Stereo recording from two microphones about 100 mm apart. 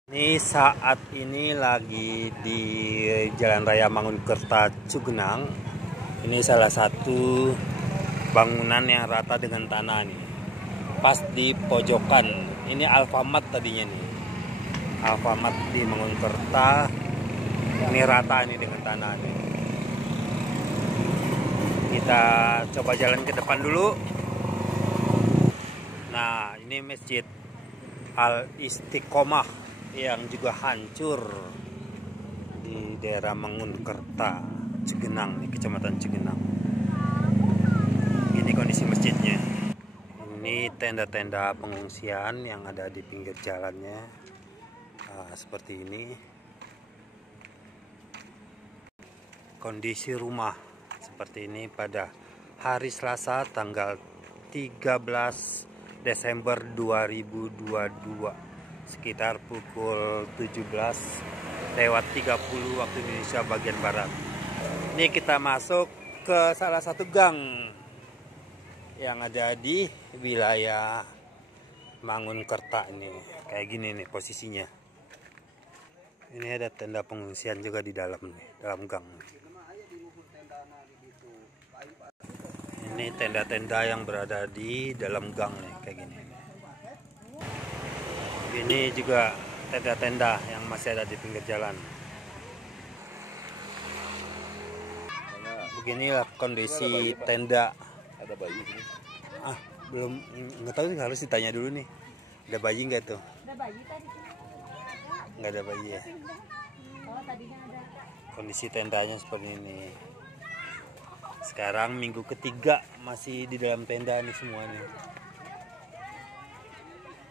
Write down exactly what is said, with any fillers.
Ini saat ini lagi di Jalan Raya Mangunkerta Cugenang. Ini salah satu bangunan yang rata dengan tanah nih. Pas di pojokan. Ini Alfamart tadinya nih. Alfamart di Mangunkerta. Ini rata nih dengan tanah nih. Kita coba jalan ke depan dulu. Nah, ini Masjid Al-Istiqomah yang juga hancur di daerah Mangunkerta Cugenang, di Kecamatan Cugenang. Ini kondisi masjidnya. Ini tenda-tenda pengungsian yang ada di pinggir jalannya, nah, seperti ini. Kondisi rumah seperti ini pada hari Selasa tanggal tiga belas Desember dua ribu dua puluh dua. Sekitar pukul tujuh belas lewat tiga puluh waktu Indonesia bagian barat. Ini kita masuk ke salah satu gang yang ada di wilayah Mangunkerta ini. Kayak gini nih posisinya. Ini ada tenda pengungsian juga di dalam nih, dalam gang. Ini tenda-tenda yang berada di dalam gang nih, kayak gini. Ini juga tenda-tenda yang masih ada di pinggir jalan. Beginilah kondisi tenda. Ada bayi ini? Ah, belum, nggak tahu sih, harus ditanya dulu nih. Ada bayi nggak tuh? Ada bayi tadi. Nggak ada bayi ya. Kondisi tendanya seperti ini. Sekarang minggu ketiga masih di dalam tenda nih semua nih.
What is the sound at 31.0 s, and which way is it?
Speech, 50° left (ahead or behind).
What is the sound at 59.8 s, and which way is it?
Speech, 35° left (ahead or behind).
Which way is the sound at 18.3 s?
35° left (ahead or behind).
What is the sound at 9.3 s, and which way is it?
Speech, 40° left (ahead or behind).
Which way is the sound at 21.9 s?
25° left (ahead or behind).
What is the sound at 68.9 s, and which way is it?
Speech, 40° left (ahead or behind).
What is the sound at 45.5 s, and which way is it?
Speech, 35° left (ahead or behind).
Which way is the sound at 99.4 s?
55° left (ahead or behind).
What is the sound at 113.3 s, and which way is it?
Speech, 55° right (ahead or behind).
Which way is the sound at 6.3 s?
55° left (ahead or behind).